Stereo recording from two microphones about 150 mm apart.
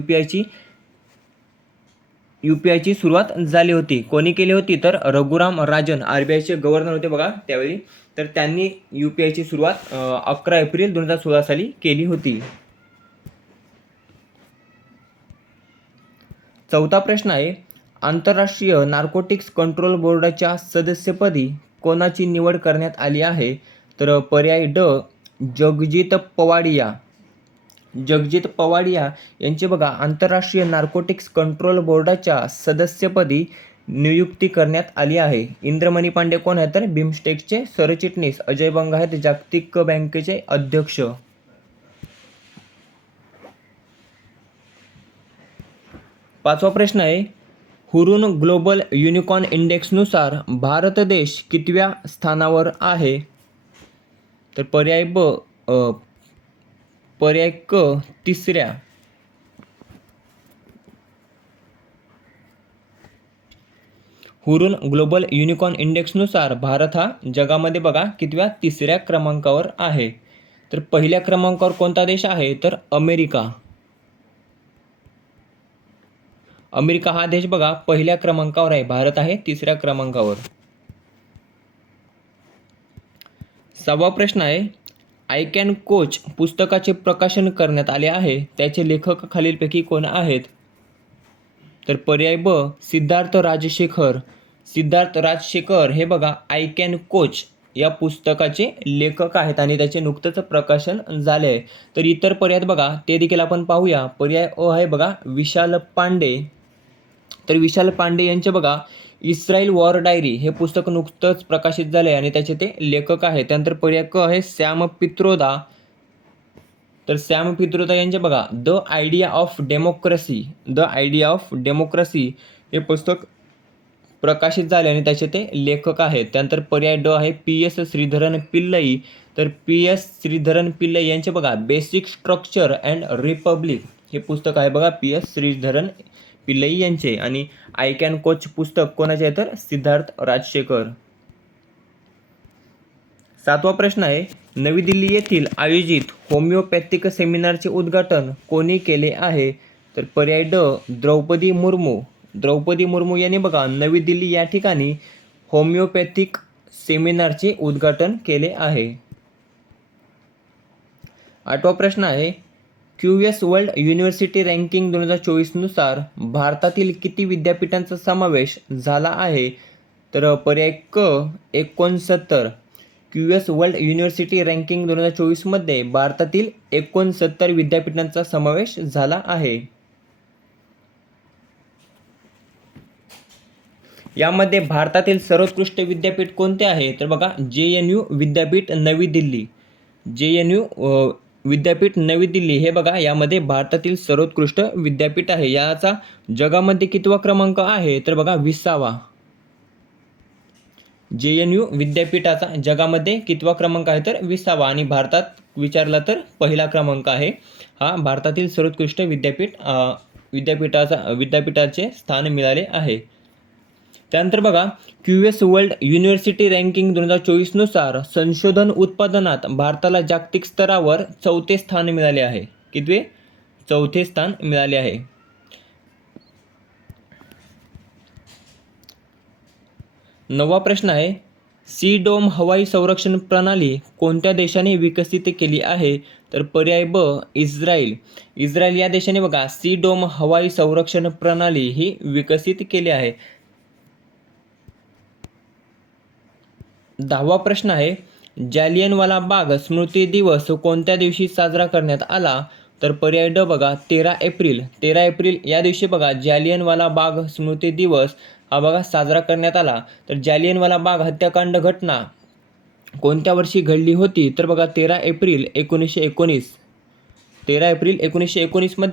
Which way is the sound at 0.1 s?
20° right (ahead or behind).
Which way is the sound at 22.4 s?
20° right (ahead or behind).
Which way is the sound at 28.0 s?
25° right (ahead or behind).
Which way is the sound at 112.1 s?
40° right (ahead or behind).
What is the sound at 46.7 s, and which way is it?
Speech, 30° right (ahead or behind).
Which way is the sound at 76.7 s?
35° right (ahead or behind).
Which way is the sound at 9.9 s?
5° right (ahead or behind).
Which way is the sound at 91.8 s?
40° right (ahead or behind).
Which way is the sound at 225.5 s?
40° right (ahead or behind).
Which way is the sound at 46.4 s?
10° right (ahead or behind).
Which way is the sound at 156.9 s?
25° right (ahead or behind).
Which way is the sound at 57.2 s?
35° right (ahead or behind).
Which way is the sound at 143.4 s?
15° right (ahead or behind).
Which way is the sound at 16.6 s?
20° right (ahead or behind).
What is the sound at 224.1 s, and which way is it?
Speech, 45° right (ahead or behind).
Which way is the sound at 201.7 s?
40° right (ahead or behind).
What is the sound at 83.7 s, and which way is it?
Speech, 40° right (ahead or behind).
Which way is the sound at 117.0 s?
40° right (ahead or behind).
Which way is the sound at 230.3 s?
35° right (ahead or behind).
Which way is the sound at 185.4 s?
35° right (ahead or behind).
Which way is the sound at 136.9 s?
10° right (ahead or behind).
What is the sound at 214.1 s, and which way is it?
Speech, 40° right (ahead or behind).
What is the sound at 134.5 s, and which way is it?
Speech, 30° right (ahead or behind).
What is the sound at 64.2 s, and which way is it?
Speech, 35° right (ahead or behind).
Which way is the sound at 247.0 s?
30° right (ahead or behind).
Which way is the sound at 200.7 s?
30° right (ahead or behind).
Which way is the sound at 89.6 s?
40° right (ahead or behind).